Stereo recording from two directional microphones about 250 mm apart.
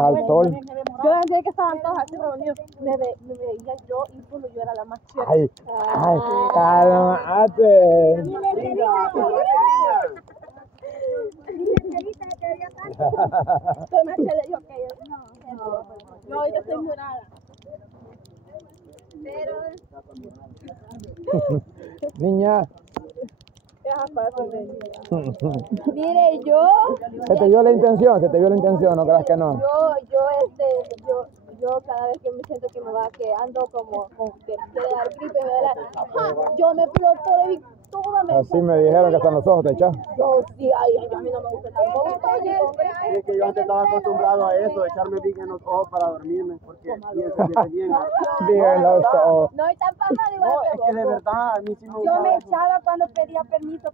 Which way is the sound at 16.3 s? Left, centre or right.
Left.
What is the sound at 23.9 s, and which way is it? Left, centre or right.
Speech, left.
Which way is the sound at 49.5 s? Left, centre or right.
Right.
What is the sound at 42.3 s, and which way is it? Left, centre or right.
Speech, right.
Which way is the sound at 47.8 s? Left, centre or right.
Right.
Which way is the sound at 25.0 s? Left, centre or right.
Right.